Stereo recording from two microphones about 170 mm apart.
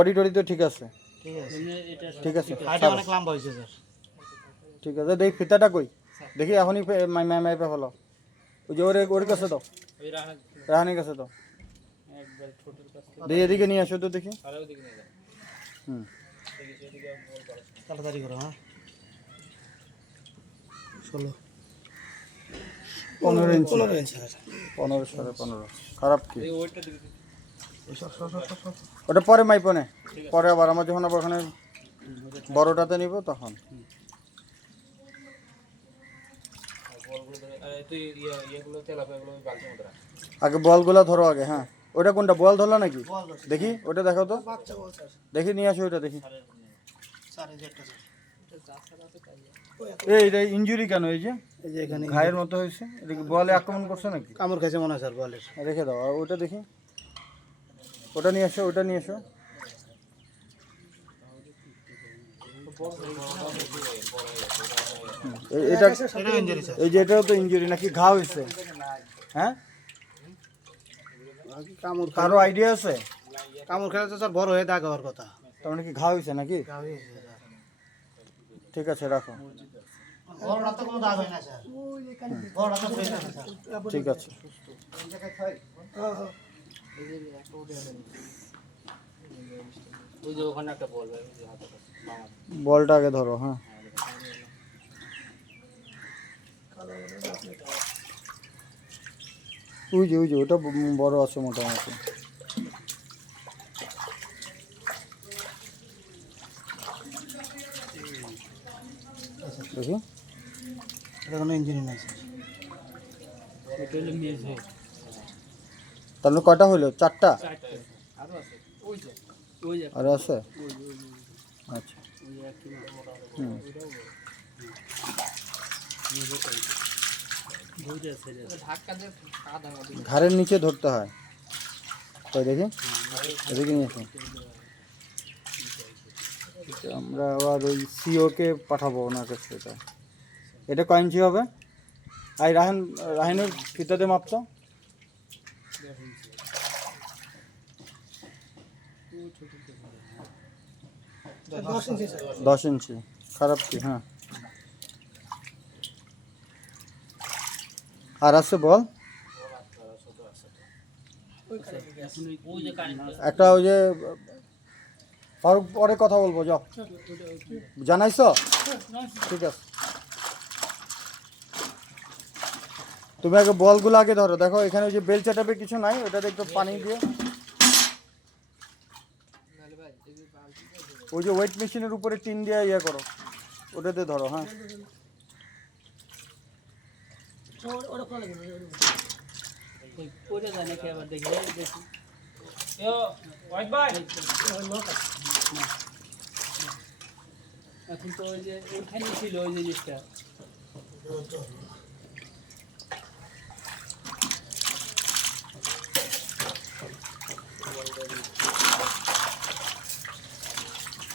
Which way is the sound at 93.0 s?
50° left (ahead or behind).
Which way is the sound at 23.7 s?
55° left (ahead or behind).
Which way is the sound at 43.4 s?
20° left (ahead or behind).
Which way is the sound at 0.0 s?
20° left (ahead or behind).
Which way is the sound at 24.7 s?
25° left (ahead or behind).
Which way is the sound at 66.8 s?
20° left (ahead or behind).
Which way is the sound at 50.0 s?
10° left (ahead or behind).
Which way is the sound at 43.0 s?
Centre (ahead or behind).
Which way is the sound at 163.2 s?
20° left (ahead or behind).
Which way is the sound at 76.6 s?
Centre (ahead or behind).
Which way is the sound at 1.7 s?
55° right (ahead or behind).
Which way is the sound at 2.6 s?
30° right (ahead or behind).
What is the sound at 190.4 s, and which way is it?
Speech, 45° right (ahead or behind).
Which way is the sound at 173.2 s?
25° left (ahead or behind).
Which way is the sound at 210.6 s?
35° left (ahead or behind).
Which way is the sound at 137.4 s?
25° left (ahead or behind).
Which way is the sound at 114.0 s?
55° right (ahead or behind).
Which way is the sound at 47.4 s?
5° left (ahead or behind).